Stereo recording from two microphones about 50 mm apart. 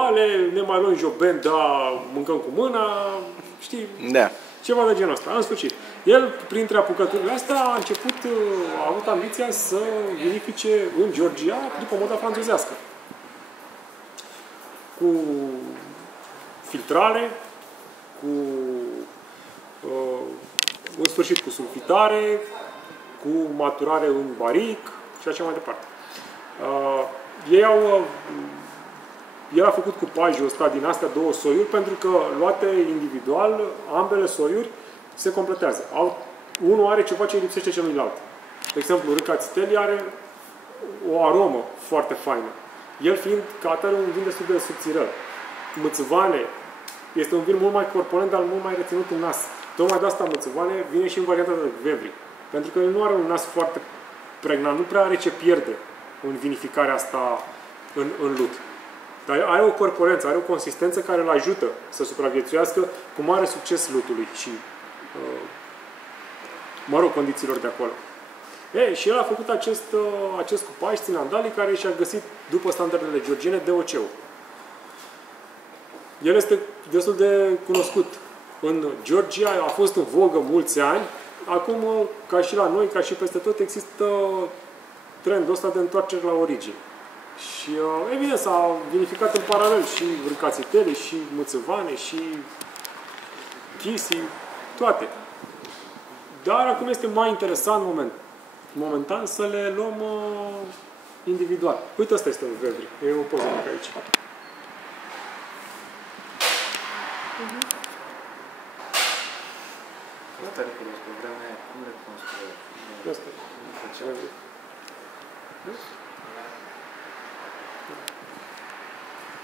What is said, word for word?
ne mai luăm joben, da, mâncăm cu mâna, știi? Da. Ceva de genul ăsta. În sfârșit. El, printre apucăturile astea, a început, a avut ambiția să vinifice în Georgia după moda franțuzească. Cu filtrare, cu, în sfârșit, cu sulfitare, cu maturare în baric și așa mai departe. Ei au... El a făcut cupajul ăsta din astea două soiuri pentru că, luate individual, ambele soiuri se completează. Au, unul are ceva ce lipsește celuilalt. De exemplu, Râca Țiteli are o aromă foarte faină. El fiind ca atare un vin destul de subțirel. Mățâvane este un vin mult mai corpulent, dar mult mai reținut în nas. Tocmai de asta Mățâvane vine și în varianta de Vevri. Pentru că el nu are un nas foarte pregnant, nu prea are ce pierde în vinificarea asta în, în lut. Dar are o corporență, are o consistență care îl ajută să supraviețuiască cu mare succes lutului și, mă rog, condițiilor de acolo. E, și el a făcut acest, acest cupaj, Ținandali, care și-a găsit, după standardele georgiene, D O C-ul. El este destul de cunoscut în Georgia, a fost în vogă mulți ani. Acum, ca și la noi, ca și peste tot, există trendul ăsta de întoarcere la origine. Și, evident, s-a vinificat în paralel și Râca Țiteli, și Mățâvane, și Chisi, toate. Dar acum este mai interesant moment, momentan să le luăm uh, individual. Uite, ăsta este un Vevri. E o poză mică aici. Uh-huh. Asta recunosc pe vremea aia. Cum le construie? Asta e. Vezi?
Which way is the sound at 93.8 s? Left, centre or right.
Centre.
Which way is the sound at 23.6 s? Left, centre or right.
Centre.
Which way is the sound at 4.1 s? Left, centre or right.
Centre.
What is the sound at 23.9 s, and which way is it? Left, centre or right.
Speech, centre.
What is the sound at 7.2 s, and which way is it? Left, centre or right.
A man's voice, centre.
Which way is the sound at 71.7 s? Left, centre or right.
Centre.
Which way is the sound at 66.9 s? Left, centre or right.
Centre.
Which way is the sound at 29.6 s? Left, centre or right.
Centre.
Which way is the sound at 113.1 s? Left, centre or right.
Centre.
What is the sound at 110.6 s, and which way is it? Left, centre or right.
Speech, right.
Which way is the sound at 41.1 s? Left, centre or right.
Centre.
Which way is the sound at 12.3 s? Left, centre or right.
Centre.